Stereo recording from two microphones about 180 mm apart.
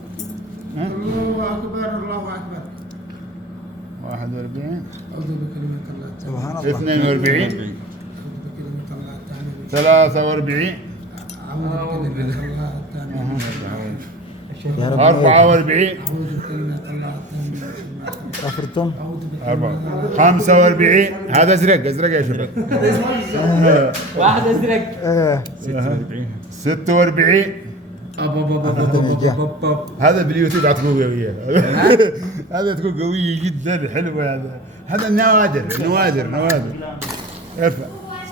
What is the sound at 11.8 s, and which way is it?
Speech, 60° right (ahead or behind).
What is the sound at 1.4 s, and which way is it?
Speech, 65° right (ahead or behind).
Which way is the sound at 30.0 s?
50° right (ahead or behind).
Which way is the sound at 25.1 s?
15° left (ahead or behind).